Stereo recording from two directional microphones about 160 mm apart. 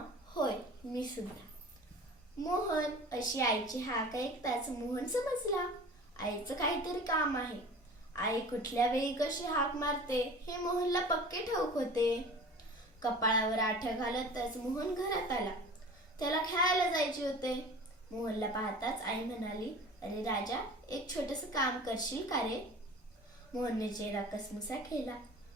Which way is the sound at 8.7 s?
20° left (ahead or behind).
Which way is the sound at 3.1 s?
20° left (ahead or behind).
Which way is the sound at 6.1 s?
25° left (ahead or behind).